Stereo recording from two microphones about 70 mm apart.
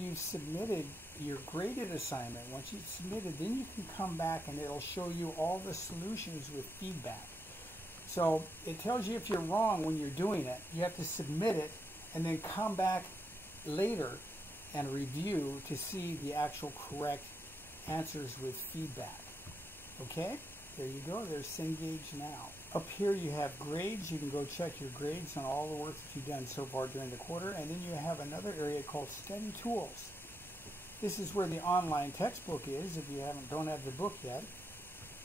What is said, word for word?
you've submitted your graded assignment, once you've submitted, then you can come back and it'll show you all the solutions with feedback. So it tells you if you're wrong when you're doing it. You have to submit it and then come back later and review to see the actual correct answers with feedback. Okay? There you go. There's Cengage now. Up here you have grades. You can go check your grades on all the work that you've done so far during the quarter. And then you have another area called Study Tools. This is where the online textbook is if you haven't don't have the book yet.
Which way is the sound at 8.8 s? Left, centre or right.
Left.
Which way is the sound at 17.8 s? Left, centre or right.
Left.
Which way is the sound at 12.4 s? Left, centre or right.
Left.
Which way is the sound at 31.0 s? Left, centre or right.
Left.